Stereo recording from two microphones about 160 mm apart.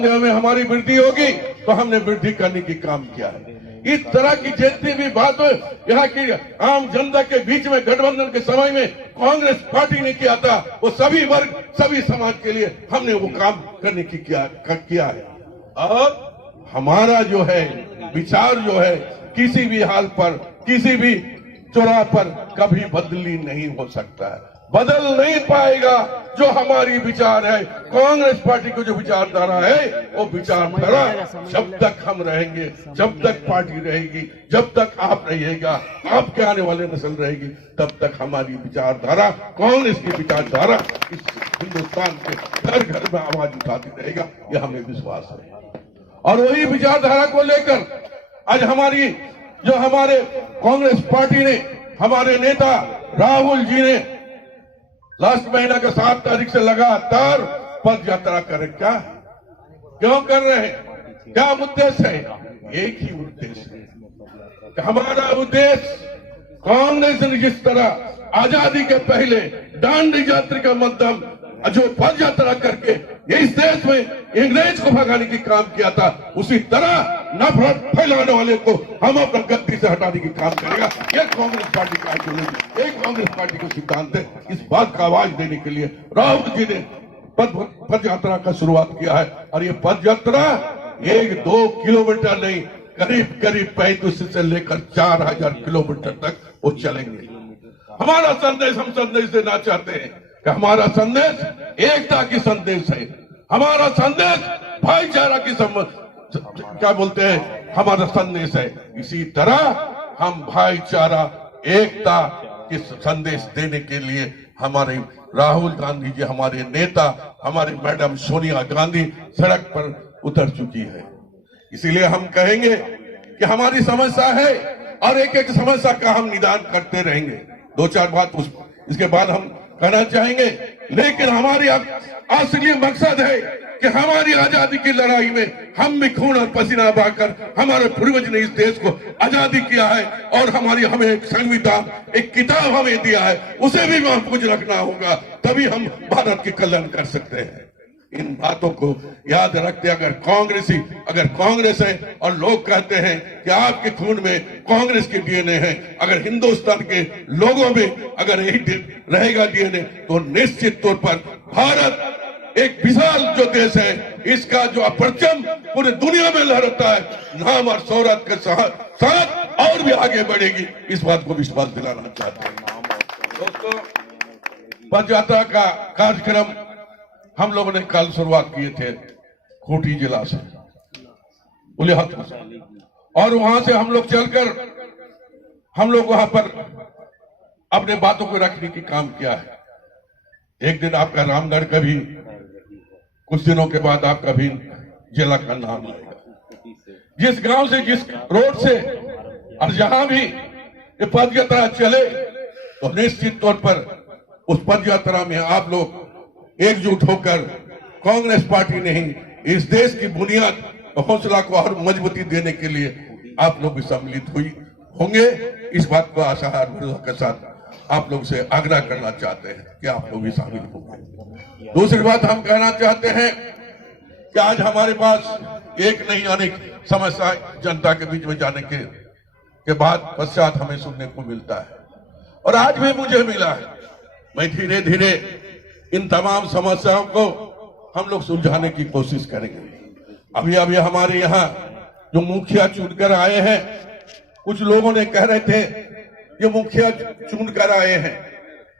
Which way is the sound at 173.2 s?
55° left (ahead or behind).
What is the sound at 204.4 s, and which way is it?
A man's voice, 55° right (ahead or behind).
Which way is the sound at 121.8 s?
55° right (ahead or behind).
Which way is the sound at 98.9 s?
40° right (ahead or behind).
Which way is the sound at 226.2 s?
30° right (ahead or behind).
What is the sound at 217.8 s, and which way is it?
A man's voice, 90° right.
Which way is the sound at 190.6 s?
50° right (ahead or behind).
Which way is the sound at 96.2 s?
Centre (ahead or behind).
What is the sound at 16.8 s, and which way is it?
A man's voice, 60° right (ahead or behind).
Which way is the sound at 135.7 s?
90° right.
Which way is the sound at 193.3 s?
50° right (ahead or behind).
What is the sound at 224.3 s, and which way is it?
A man's voice, 50° right (ahead or behind).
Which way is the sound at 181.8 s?
50° right (ahead or behind).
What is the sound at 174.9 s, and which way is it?
A man's voice, 45° right (ahead or behind).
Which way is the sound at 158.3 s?
55° right (ahead or behind).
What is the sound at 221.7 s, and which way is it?
A man's voice, 65° right (ahead or behind).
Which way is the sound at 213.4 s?
85° right.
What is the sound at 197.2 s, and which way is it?
A man's voice, 45° right (ahead or behind).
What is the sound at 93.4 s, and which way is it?
A man's voice, 45° right (ahead or behind).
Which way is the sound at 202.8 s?
55° right (ahead or behind).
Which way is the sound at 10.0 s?
45° right (ahead or behind).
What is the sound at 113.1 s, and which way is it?
A man's voice, 25° right (ahead or behind).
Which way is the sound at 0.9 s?
45° right (ahead or behind).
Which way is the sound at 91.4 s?
45° right (ahead or behind).